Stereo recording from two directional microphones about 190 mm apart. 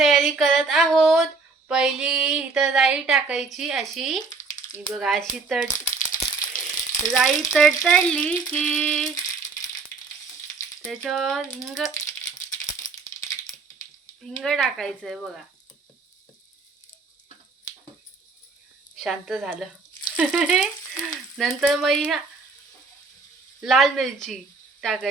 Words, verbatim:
तयारी करत आहोत. पहिली इथं राई टाकायची अशी. ही बघा अशी तड राई तडतडली की त्याच्यावर हिंग हिंग टाकायचं आहे बघा. शांत झालं. नंतर मग ह्या लाल मिरची टाकायची.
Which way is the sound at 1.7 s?
5° right (ahead or behind).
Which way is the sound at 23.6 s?
Centre (ahead or behind).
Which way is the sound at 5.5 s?
45° left (ahead or behind).